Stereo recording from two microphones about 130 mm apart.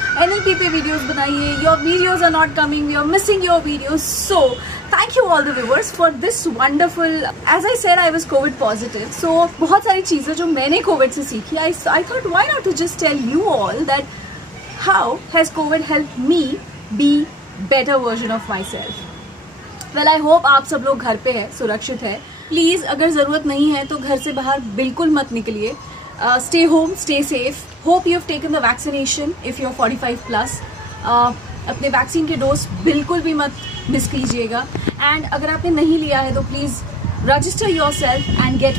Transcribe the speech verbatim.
N L P पे videos बनाइए, your videos are not coming, you are missing your videos. So thank you all the viewers for this wonderful, as I said I was COVID positive, so बहुत सारी चीज़ें जो मैंने COVID से सीखी, I, I thought why not to just tell you all that how has COVID helped me be better version of myself. Well, I hope आप सब लोग घर पे है, सुरक्षित है. प्लीज़ अगर ज़रूरत नहीं है तो घर से बाहर बिल्कुल मत निकलिए. uh, stay home, stay safe. Hope you have taken the vaccination if you're forty-five plus. uh, अपने वैक्सीन के डोज बिल्कुल भी मत मिस कीजिएगा. एंड अगर आपने नहीं लिया है तो please register your self and gate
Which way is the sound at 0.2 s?
25° right (ahead or behind).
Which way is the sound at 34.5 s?
25° right (ahead or behind).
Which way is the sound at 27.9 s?
30° right (ahead or behind).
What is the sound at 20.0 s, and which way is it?
A woman's voice, 30° right (ahead or behind).